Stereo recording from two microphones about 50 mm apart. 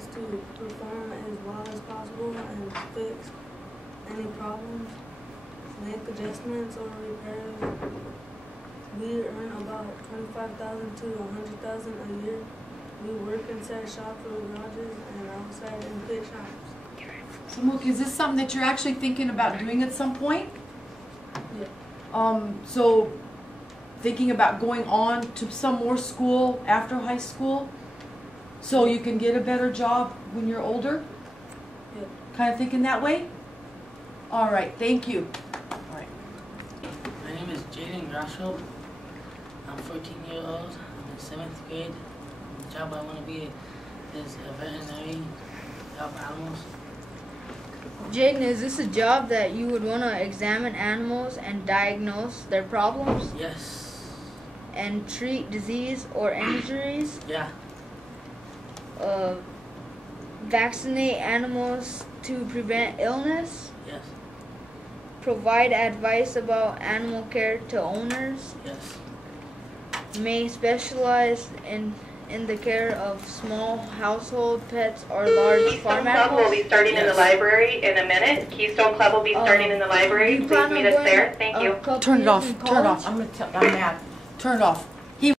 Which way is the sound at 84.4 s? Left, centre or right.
Centre.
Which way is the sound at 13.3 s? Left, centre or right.
Centre.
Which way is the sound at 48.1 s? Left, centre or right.
Centre.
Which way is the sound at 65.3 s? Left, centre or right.
Centre.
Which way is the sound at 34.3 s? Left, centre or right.
Centre.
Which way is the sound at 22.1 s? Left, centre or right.
Centre.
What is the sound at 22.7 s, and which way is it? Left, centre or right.
Speech, centre.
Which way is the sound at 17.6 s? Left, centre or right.
Centre.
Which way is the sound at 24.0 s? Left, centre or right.
Centre.